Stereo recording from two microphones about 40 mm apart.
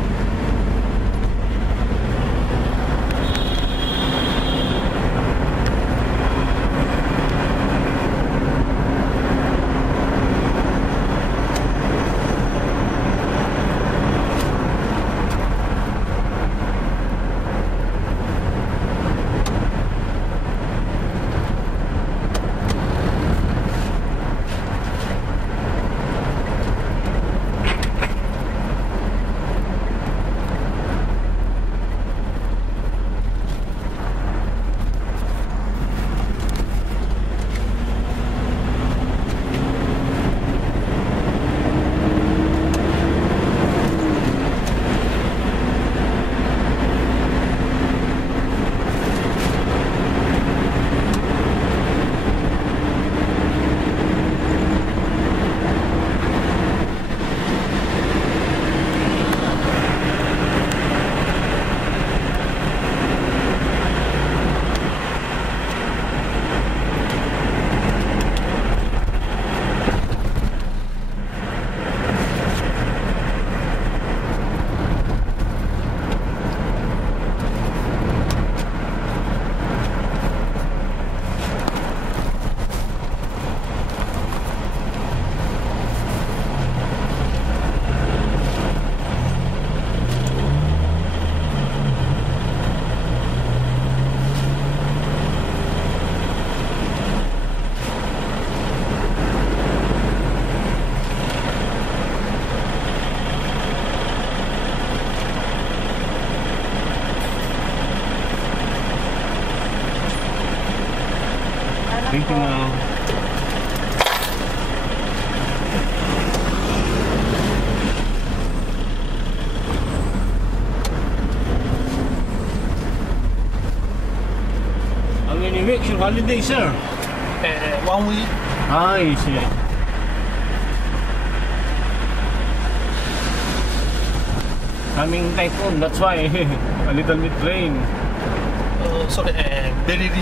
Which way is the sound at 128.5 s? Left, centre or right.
Left.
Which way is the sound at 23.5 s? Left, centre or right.
Centre.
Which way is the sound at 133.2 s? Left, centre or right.
Left.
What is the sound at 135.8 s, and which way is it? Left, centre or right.
Speech, centre.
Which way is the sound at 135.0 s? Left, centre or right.
Left.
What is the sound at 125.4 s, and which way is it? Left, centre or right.
Speech, centre.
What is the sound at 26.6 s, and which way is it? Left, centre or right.
Vehicle, left.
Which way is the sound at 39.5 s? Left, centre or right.
Centre.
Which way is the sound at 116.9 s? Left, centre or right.
Centre.